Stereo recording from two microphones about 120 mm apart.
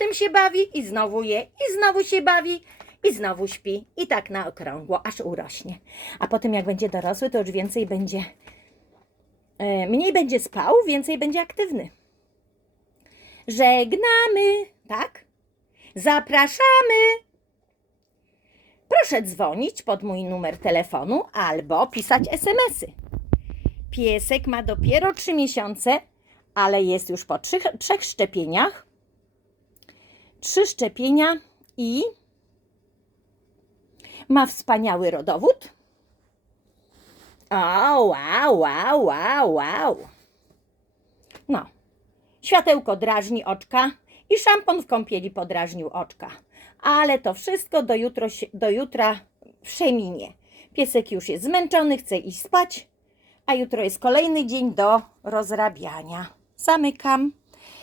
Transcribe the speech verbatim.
tym się bawi i znowu je, i znowu się bawi, i znowu śpi. I tak na okrągło, aż urośnie. A potem jak będzie dorosły, to już więcej będzie, e, mniej będzie spał, więcej będzie aktywny. Żegnamy, tak? Zapraszamy. Proszę dzwonić pod mój numer telefonu albo pisać es em esy. Piesek ma dopiero trzy miesiące, ale jest już po trzech, trzech szczepieniach. Trzy szczepienia i ma wspaniały rodowód. O, wow, wow, wow, wow. No, światełko drażni oczka i szampon w kąpieli podrażnił oczka. Ale to wszystko do, jutro, do jutra przeminie. Piesek już jest zmęczony, chce iść spać, a jutro jest kolejny dzień do rozrabiania. Zamykam.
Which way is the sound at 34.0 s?
20° left (ahead or behind).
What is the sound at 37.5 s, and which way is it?
Speech, 25° left (ahead or behind).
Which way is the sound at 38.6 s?
15° left (ahead or behind).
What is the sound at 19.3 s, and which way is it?
Speech, 20° left (ahead or behind).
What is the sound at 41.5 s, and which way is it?
A woman's voice, 15° left (ahead or behind).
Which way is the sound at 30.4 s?
20° left (ahead or behind).